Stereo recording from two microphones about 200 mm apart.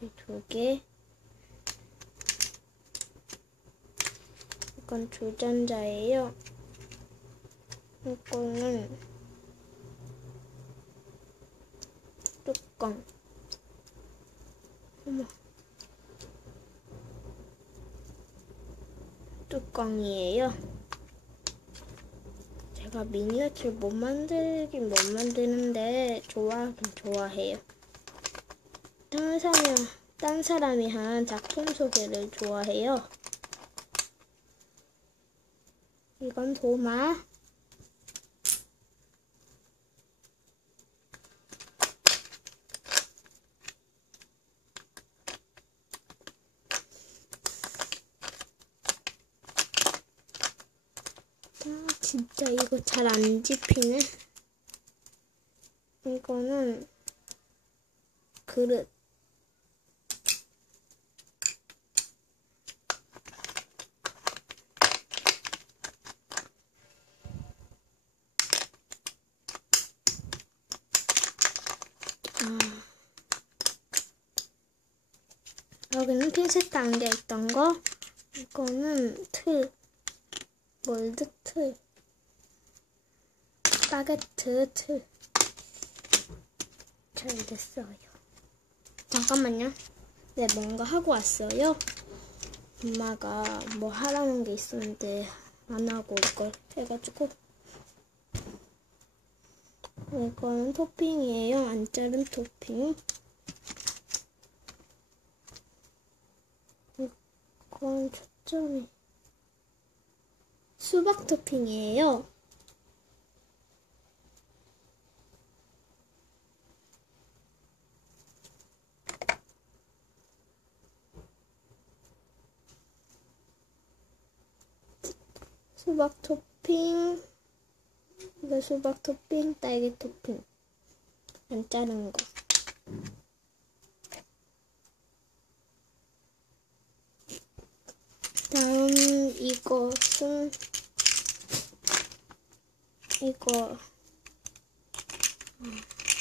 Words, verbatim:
두 개. 이건 주전자예요. 이거는 뚜껑. 어머. 뚜껑이에요. 제가 미니어처를 못 만들긴 못 만드는데 좋아하긴 좋아해요. 딴 사람이, 딴 사람이 한 작품 소개를 좋아해요. 이건 도마. 아, 진짜 이거 잘 안 집히네. 이거는 그릇. 여기는 핀셋 담겨 있던 거. 이거는 틀. 몰드 틀. 바게트 틀. 잘 됐어요. 잠깐만요. 네, 뭔가 하고 왔어요. 엄마가 뭐 하라는 게 있었는데 안 하고 이걸 해가지고. 이거는 토핑이에요. 안 자른 토핑. 이건 초점이 수박 토핑이에요. 수박 토핑, 이거 수박 토핑, 딸기 토핑. 안 자른 거. 다음 이것은 이거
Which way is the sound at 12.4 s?
5° right (ahead or behind).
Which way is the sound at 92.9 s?
25° right (ahead or behind).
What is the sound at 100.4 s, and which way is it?
Speech, 20° right (ahead or behind).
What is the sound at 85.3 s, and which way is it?
Crumpling, 15° right (ahead or behind).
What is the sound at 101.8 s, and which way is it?
Speech, 45° right (ahead or behind).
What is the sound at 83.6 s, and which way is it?
Speech, 15° right (ahead or behind).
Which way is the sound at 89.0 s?
5° right (ahead or behind).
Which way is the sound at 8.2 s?
Centre (ahead or behind).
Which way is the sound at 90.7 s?
35° right (ahead or behind).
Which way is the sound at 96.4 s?
35° right (ahead or behind).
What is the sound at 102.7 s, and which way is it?
Speech, 25° right (ahead or behind).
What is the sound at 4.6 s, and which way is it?
Speech, 5° right (ahead or behind).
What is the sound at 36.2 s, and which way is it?
Speech, 10° right (ahead or behind).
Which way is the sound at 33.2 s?
5° right (ahead or behind).